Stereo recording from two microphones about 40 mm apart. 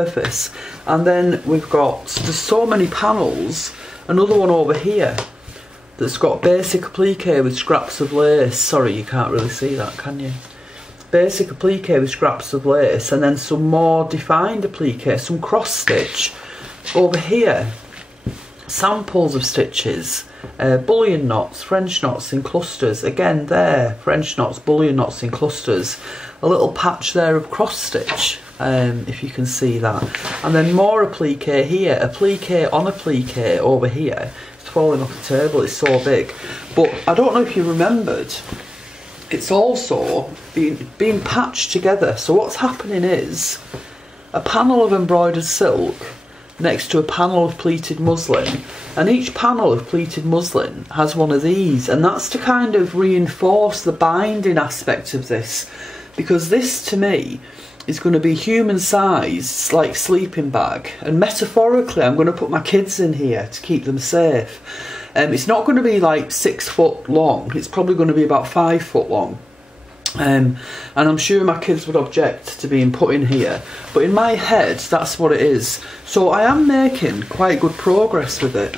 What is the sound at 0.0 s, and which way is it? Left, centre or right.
Speech, centre.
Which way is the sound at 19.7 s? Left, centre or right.
Centre.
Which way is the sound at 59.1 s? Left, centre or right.
Centre.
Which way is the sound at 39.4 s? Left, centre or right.
Centre.